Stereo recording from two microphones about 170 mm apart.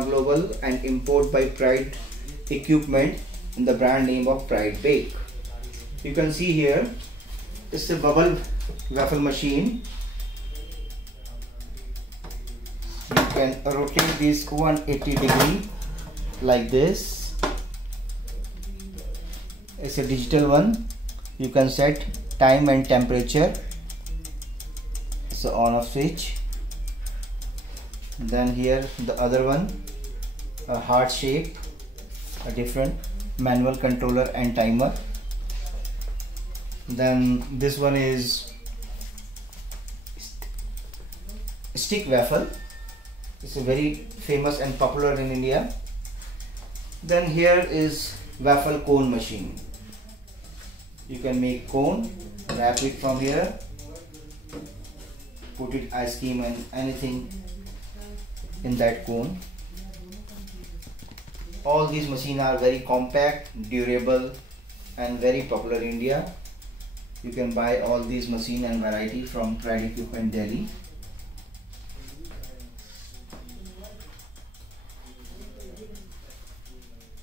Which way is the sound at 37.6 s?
55° right (ahead or behind).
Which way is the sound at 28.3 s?
45° right (ahead or behind).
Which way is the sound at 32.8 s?
50° right (ahead or behind).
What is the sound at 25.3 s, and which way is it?
Speech, 35° right (ahead or behind).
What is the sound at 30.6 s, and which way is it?
Speech, 55° right (ahead or behind).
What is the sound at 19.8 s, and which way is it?
Speech, 40° right (ahead or behind).